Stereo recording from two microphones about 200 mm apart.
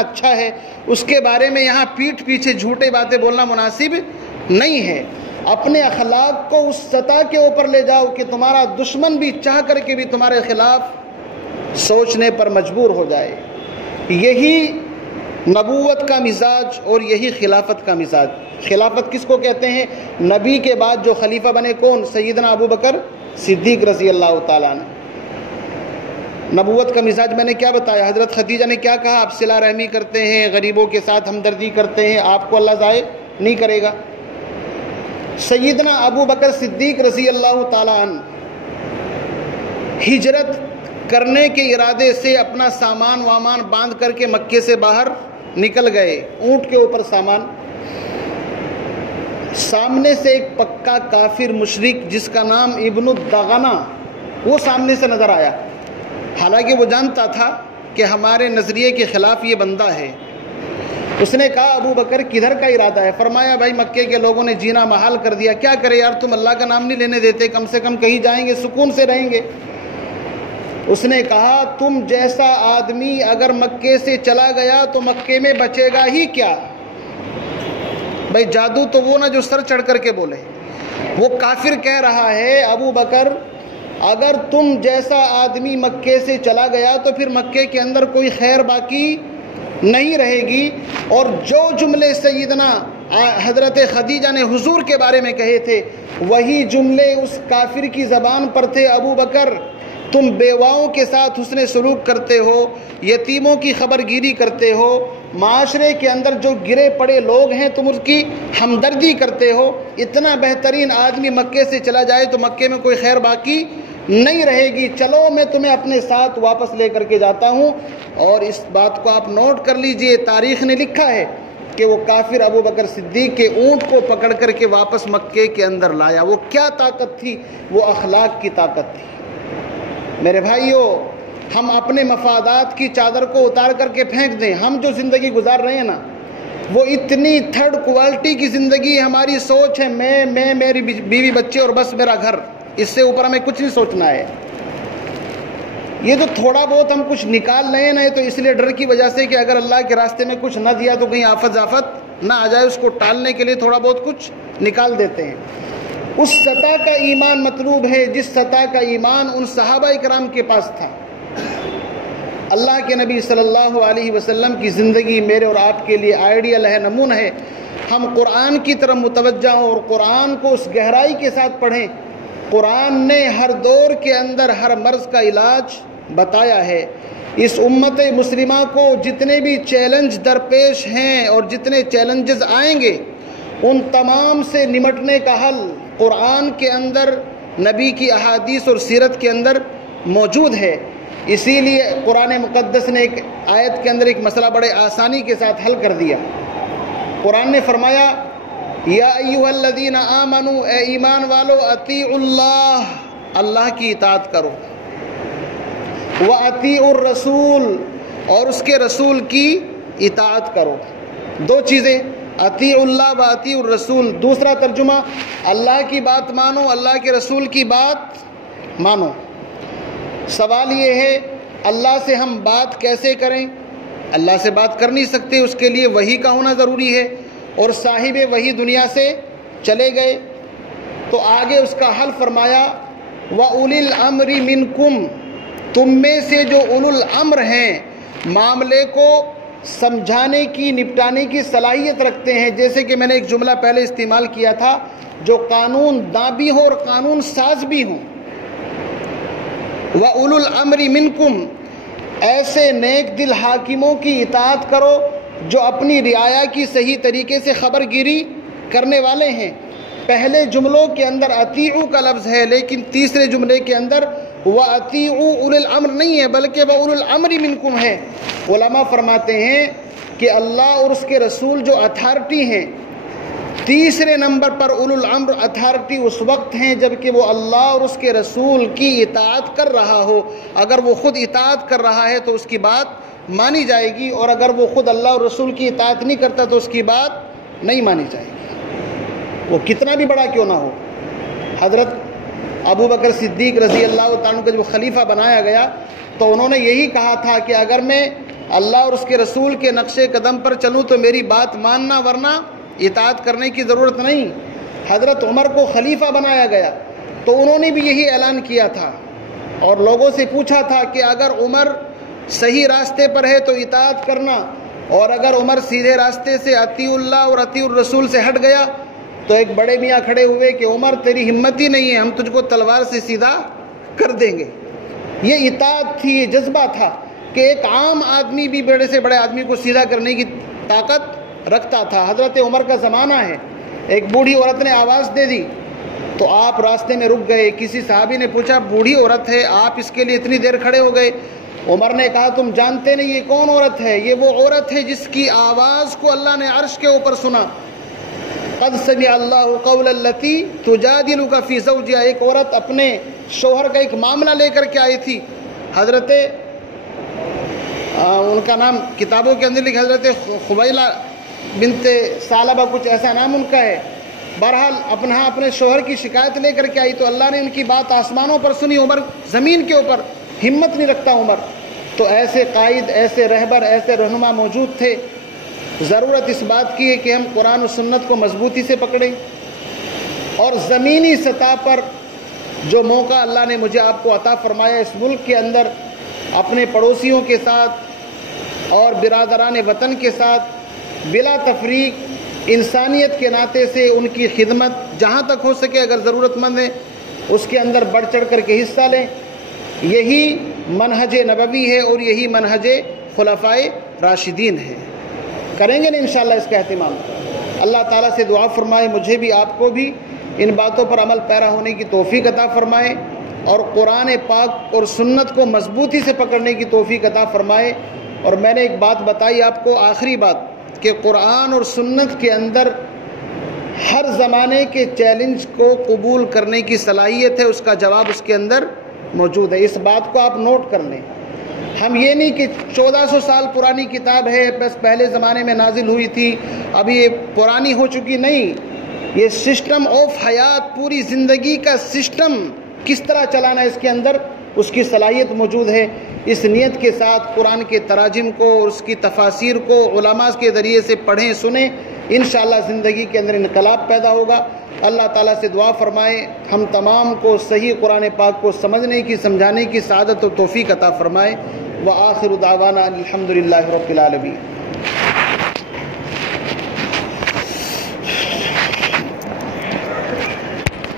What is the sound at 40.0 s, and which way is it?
A man's voice, 45° left (ahead or behind).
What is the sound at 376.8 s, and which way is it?
A man's voice, 45° left (ahead or behind).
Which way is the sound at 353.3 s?
40° left (ahead or behind).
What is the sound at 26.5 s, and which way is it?
A man's voice, 40° left (ahead or behind).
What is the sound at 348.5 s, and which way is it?
A man's voice, 45° left (ahead or behind).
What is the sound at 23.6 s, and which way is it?
A woman's voice, 40° left (ahead or behind).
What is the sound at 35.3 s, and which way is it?
A woman's voice, 40° left (ahead or behind).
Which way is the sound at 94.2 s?
50° left (ahead or behind).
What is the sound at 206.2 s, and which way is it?
A man's voice, 40° left (ahead or behind).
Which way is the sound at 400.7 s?
40° left (ahead or behind).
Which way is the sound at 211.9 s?
50° left (ahead or behind).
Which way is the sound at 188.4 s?
55° left (ahead or behind).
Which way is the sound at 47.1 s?
40° left (ahead or behind).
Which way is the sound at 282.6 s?
55° left (ahead or behind).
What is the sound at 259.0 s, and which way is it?
A man's voice, 40° left (ahead or behind).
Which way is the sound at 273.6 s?
45° left (ahead or behind).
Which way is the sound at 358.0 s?
40° left (ahead or behind).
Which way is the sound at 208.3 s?
50° left (ahead or behind).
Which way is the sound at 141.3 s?
50° left (ahead or behind).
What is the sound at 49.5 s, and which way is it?
A man's voice, 40° left (ahead or behind).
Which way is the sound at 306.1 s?
45° left (ahead or behind).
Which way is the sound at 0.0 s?
40° left (ahead or behind).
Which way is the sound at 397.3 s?
45° left (ahead or behind).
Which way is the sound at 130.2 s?
40° left (ahead or behind).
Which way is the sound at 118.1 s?
45° left (ahead or behind).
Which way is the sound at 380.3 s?
45° left (ahead or behind).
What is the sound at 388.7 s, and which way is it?
A man's voice, 45° left (ahead or behind).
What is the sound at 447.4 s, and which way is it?
A man's voice, 45° left (ahead or behind).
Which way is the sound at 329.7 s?
50° left (ahead or behind).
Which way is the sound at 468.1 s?
40° left (ahead or behind).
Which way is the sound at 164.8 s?
40° left (ahead or behind).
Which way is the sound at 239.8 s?
40° left (ahead or behind).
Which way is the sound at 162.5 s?
45° left (ahead or behind).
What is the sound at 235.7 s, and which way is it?
A man's voice, 45° left (ahead or behind).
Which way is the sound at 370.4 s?
40° left (ahead or behind).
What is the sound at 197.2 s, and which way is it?
A man's voice, 40° left (ahead or behind).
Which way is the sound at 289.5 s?
40° left (ahead or behind).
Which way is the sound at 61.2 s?
40° left (ahead or behind).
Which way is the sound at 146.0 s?
40° left (ahead or behind).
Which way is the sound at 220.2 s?
40° left (ahead or behind).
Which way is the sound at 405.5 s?
40° left (ahead or behind).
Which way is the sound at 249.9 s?
50° left (ahead or behind).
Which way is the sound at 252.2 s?
40° left (ahead or behind).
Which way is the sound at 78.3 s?
50° left (ahead or behind).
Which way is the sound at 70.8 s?
45° left (ahead or behind).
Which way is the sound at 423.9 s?
40° left (ahead or behind).